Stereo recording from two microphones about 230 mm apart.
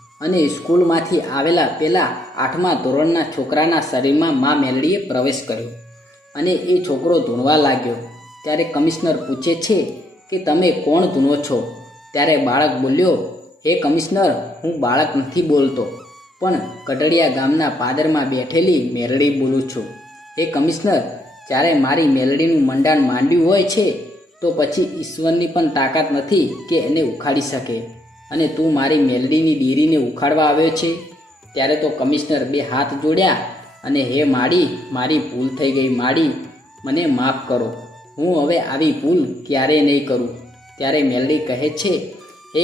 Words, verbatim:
અને સ્કૂલમાંથી આવેલા પેલા આઠમા ધોરણના છોકરાના શરીરમાં મા મેલડીએ પ્રવેશ કર્યો અને એ છોકરો ધૂણવા લાગ્યો. ત્યારે કમિશનર પૂછે છે કે તમે કોણ ધૂણો છો? ત્યારે બાળક બોલ્યો, હે કમિશનર, હું બાળક નથી બોલતો, પણ કટડિયા ગામના પાદરમાં બેઠેલી મેલડી બોલું છું. હે કમિશનર, જ્યારે મારી મેલડીનું મંડાણ માંડ્યું હોય છે તો પછી ઈશ્વરની પણ તાકાત નથી કે એને ઉખાડી શકે, અને તું મારી મેલડીની ડેરીને ઉખાડવા આવ્યો છે. ત્યારે તો કમિશનર બે હાથ જોડ્યા અને હે માડી, મારી ભૂલ થઈ ગઈ માડી, મને માફ કરો, હું હવે આવી ભૂલ ક્યારેય નહીં કરું. ત્યારે મેલડી કહે છે, હે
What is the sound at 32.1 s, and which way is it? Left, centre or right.
Speech, left.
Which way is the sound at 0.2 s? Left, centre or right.
Centre.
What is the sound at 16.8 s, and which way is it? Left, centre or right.
Speech, centre.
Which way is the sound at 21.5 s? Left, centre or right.
Centre.